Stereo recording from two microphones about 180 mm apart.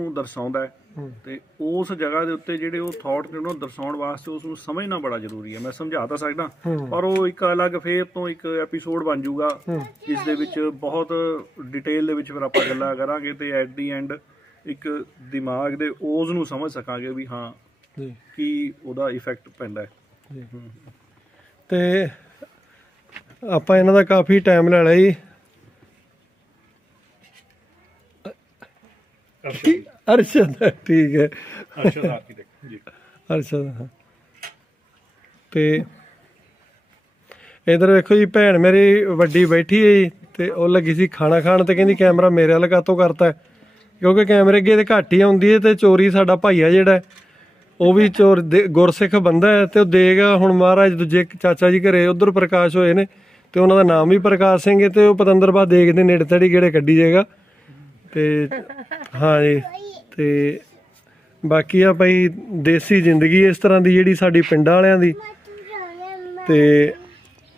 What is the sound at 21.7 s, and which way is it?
Speech, 10° left (ahead or behind).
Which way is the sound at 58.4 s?
40° right (ahead or behind).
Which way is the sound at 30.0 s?
5° right (ahead or behind).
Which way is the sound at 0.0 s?
10° left (ahead or behind).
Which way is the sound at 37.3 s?
5° left (ahead or behind).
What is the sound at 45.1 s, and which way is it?
Speech, centre (ahead or behind).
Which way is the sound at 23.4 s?
10° left (ahead or behind).